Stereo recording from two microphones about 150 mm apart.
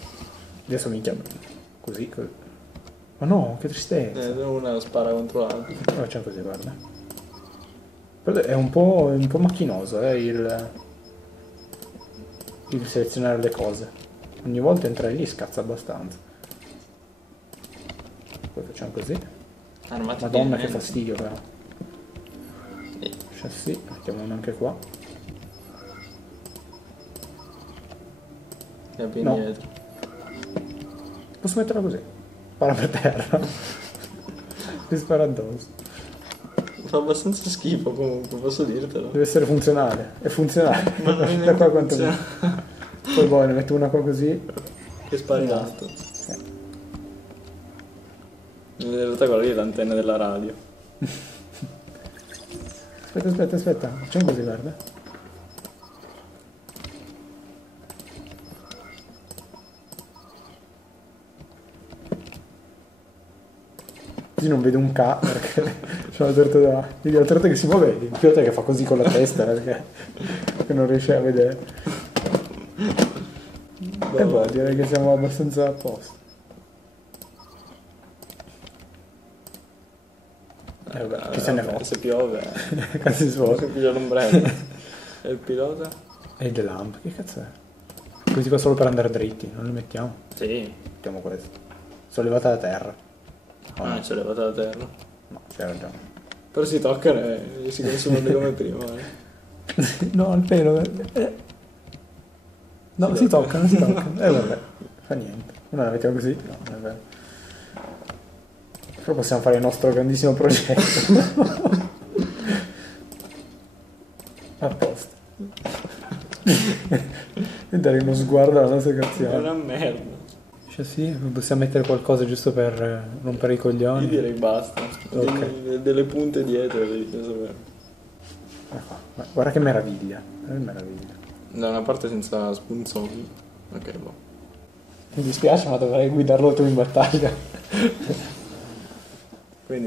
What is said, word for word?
Adesso mi chiamo così, così. Ma no, che tristezza. Eh, una spara contro l'altra. Lo facciamo così, guarda. Però è un po', un po' macchinoso, eh, il, il selezionare le cose. Ogni volta entrare lì scazza abbastanza. Poi facciamo così. Armati. Madonna che fastidio però. Sì. Chassis, mettiamo anche qua. E più no. Indietro. Posso metterla così? Spara per terra. Ti spara addosso. Fa abbastanza schifo comunque, posso dirtelo. Deve essere funzionale. È funzionale. Ma non è da qua quanto poi boh, ne metto una qua così. Che spara in alto. Eh. In realtà quella lì è l'antenna della radio. Aspetta, aspetta, aspetta. Facciamo così, guarda. Così non vedo un K perché c'è una torta da... Vedi la torta che si muove, il pilota che fa così con la testa perché, perché non riesce a vedere. E boh, direi che siamo abbastanza a posto. Eh vabbè, chi se ne fa? Se piove, cazzo si svuota. Si piglia l'ombrello. E il pilota? E il lamp, che cazzo è? Così fa solo per andare dritti, non li mettiamo? Sì. Mettiamo questo. Sono levata da terra. Oh, ah, no. C'è levata da terra? No, c'è ragione. Però si toccano e si consumano come prima. Eh. No, il pelo. Eh. No, si, si toccano, si toccano. Eh vabbè, fa niente. Non la mettiamo così? No, non è vero. Però possiamo fare il nostro grandissimo progetto. A posto. E dare uno sguardo alla nostra creazione. È una merda. Cioè sì, possiamo mettere qualcosa giusto per rompere i coglioni. Io direi basta. Okay. Delle, delle punte dietro. Guarda che meraviglia. Che meraviglia. Da una parte senza spunzoni. Ok, boh. Mi dispiace, ma dovrei guidarlo tu in battaglia.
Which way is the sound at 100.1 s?
10° left (ahead or behind).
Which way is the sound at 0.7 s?
10° left (ahead or behind).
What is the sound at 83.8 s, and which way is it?
A man's voice, 15° right (ahead or behind).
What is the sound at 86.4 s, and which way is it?
Speech, 10° left (ahead or behind).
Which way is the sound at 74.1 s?
10° left (ahead or behind).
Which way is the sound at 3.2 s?
10° left (ahead or behind).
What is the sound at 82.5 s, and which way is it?
Speech, 5° left (ahead or behind).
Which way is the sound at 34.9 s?
5° left (ahead or behind).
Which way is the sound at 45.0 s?
20° right (ahead or behind).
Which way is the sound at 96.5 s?
20° right (ahead or behind).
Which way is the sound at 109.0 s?
15° left (ahead or behind).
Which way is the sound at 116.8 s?
15° left (ahead or behind).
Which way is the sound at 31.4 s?
10° left (ahead or behind).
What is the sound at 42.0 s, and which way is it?
Speech, 25° right (ahead or behind).